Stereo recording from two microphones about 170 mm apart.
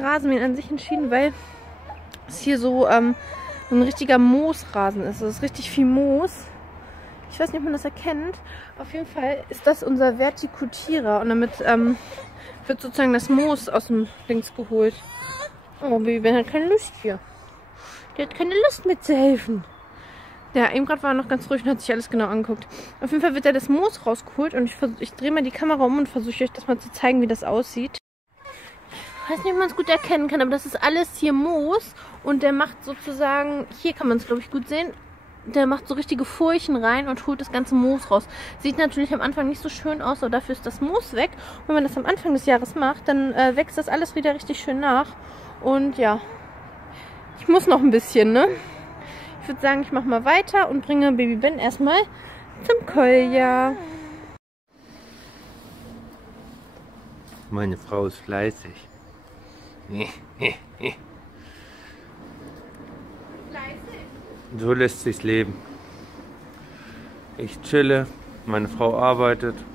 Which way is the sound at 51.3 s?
25° right (ahead or behind).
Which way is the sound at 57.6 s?
Centre (ahead or behind).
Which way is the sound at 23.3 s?
Centre (ahead or behind).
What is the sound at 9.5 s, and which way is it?
Speech, 20° left (ahead or behind).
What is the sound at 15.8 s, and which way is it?
Speech, 5° right (ahead or behind).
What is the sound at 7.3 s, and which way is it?
Speech, 15° left (ahead or behind).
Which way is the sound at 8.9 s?
Centre (ahead or behind).